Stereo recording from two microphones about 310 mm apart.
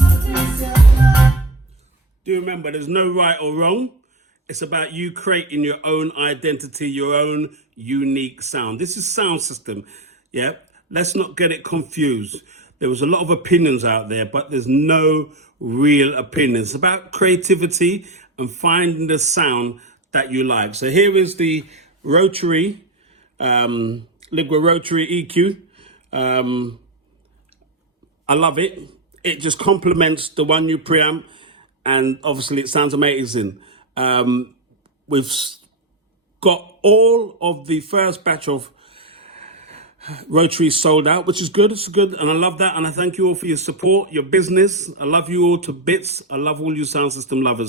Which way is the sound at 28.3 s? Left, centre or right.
Centre.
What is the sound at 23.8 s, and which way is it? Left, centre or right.
Speech, centre.